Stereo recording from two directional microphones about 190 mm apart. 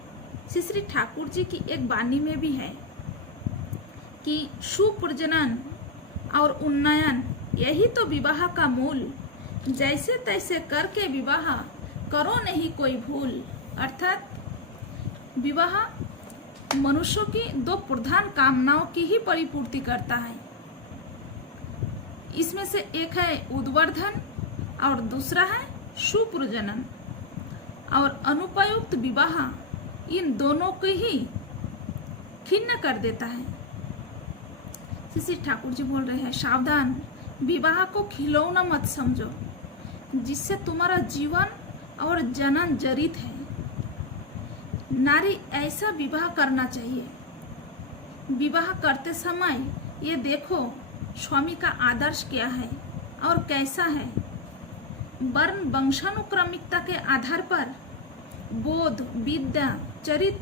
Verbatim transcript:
श्री श्री ठाकुर जी की एक वाणी में भी है कि सुप्रजनन और उन्नयन यही तो विवाह का मूल, जैसे तैसे करके विवाह करो नहीं कोई भूल। अर्थात विवाह मनुष्यों की दो प्रधान कामनाओं की ही परिपूर्ति करता है। इसमें से एक है उद्वर्धन और दूसरा है सुप्रजनन, और अनुपयुक्त विवाह इन दोनों को ही खिन्न कर देता है। श्री ठाकुर जी बोल रहे हैं, सावधान, विवाह को खिलौना मत समझो जिससे तुम्हारा जीवन और जनन जड़ित है। नारी ऐसा विवाह करना चाहिए, विवाह करते समय ये देखो स्वामी का आदर्श क्या है और कैसा है। वर्ण वंशानुक्रमिकता के आधार पर बोध, विद्या, चरित्र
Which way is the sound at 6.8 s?
60° left (ahead or behind).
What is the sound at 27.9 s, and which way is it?
A woman's voice, 65° left (ahead or behind).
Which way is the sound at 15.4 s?
70° left (ahead or behind).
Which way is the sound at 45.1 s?
65° left (ahead or behind).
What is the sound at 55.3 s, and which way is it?
A woman's voice, 65° left (ahead or behind).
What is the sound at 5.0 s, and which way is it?
A woman's voice, 55° left (ahead or behind).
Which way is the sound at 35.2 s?
65° left (ahead or behind).